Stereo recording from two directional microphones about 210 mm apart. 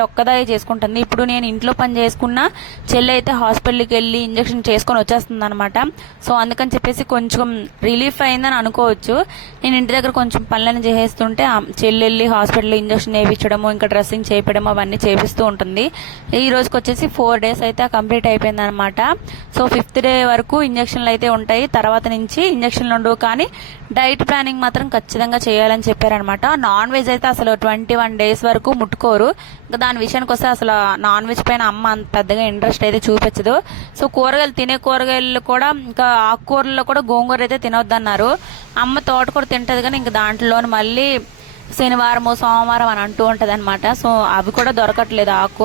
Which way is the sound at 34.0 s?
50° right (ahead or behind).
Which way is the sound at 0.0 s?
55° right (ahead or behind).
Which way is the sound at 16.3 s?
55° right (ahead or behind).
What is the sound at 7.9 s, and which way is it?
Speech, 55° right (ahead or behind).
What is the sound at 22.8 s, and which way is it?
A woman's voice, 55° right (ahead or behind).